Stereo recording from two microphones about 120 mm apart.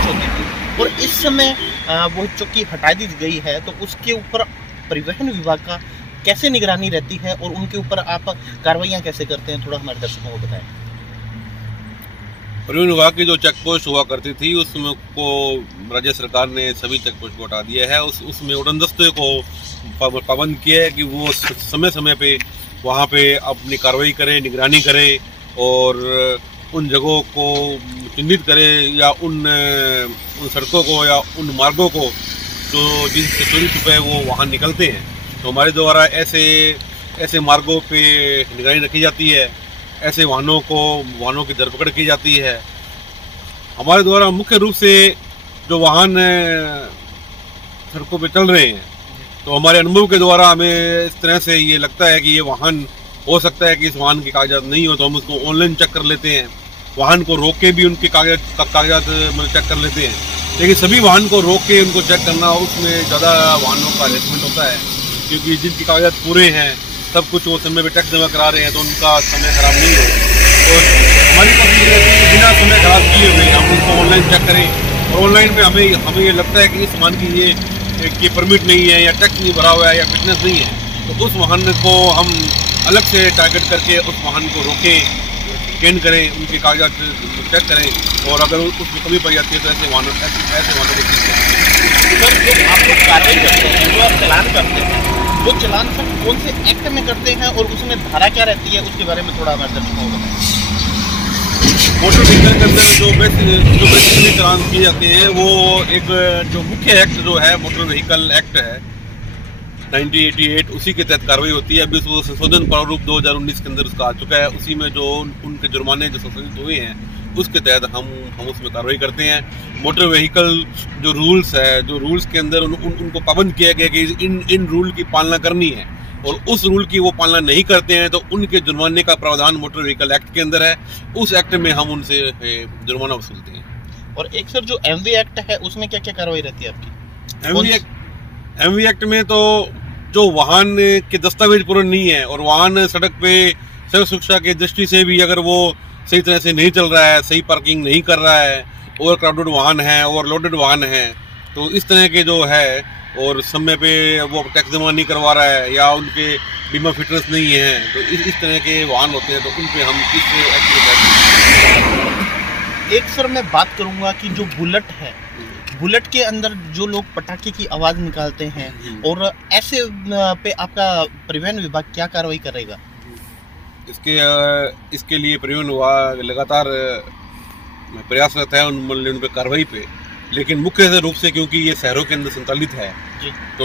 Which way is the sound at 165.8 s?
20° right (ahead or behind).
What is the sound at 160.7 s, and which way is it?
Vehicle, 90° right.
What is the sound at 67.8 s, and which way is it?
Speech, 20° left (ahead or behind).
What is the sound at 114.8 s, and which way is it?
Speech, 15° left (ahead or behind).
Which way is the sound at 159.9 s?
60° right (ahead or behind).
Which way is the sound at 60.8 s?
20° left (ahead or behind).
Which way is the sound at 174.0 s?
15° left (ahead or behind).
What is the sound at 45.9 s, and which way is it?
Speech, 15° left (ahead or behind).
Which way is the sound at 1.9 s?
25° right (ahead or behind).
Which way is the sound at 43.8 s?
15° left (ahead or behind).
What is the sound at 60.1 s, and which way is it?
Engine, 75° right (ahead or behind).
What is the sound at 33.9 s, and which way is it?
Speech, 15° left (ahead or behind).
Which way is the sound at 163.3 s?
15° right (ahead or behind).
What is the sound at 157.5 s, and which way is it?
Speech, 15° left (ahead or behind).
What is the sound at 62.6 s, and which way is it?
Speech, 85° right.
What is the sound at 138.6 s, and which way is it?
Speech, 15° left (ahead or behind).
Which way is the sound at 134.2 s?
15° right (ahead or behind).